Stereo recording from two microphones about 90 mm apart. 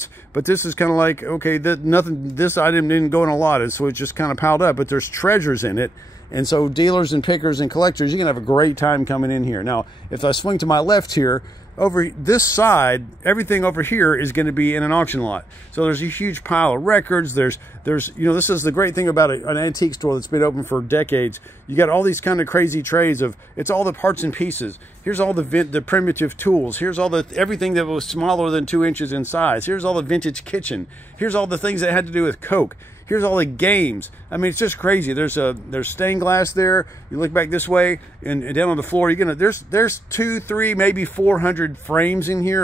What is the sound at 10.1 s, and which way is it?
A man's voice, 60° left (ahead or behind).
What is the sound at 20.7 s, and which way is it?
Speech, 20° left (ahead or behind).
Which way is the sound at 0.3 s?
25° left (ahead or behind).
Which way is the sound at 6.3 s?
45° left (ahead or behind).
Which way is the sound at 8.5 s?
35° left (ahead or behind).